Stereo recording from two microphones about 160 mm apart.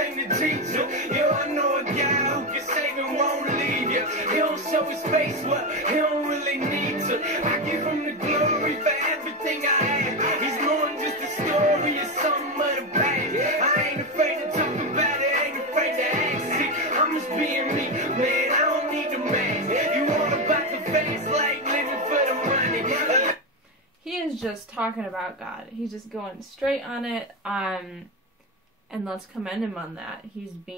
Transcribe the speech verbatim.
Yo, I know a guy who can save and won't leave you. He don't show his face, but he don't really need to. I give him the glory for everything I had. He's more than just a story, it's something of the past. I ain't afraid to talk about it, ain't afraid to ask. See, I'm just being me, man, I don't need the mask. You all about the fast life, living for the money. He is just talking about God. He's just going straight on it. Um... And let's commend him on that. He's being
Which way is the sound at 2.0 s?
45° right (ahead or behind).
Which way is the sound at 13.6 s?
50° right (ahead or behind).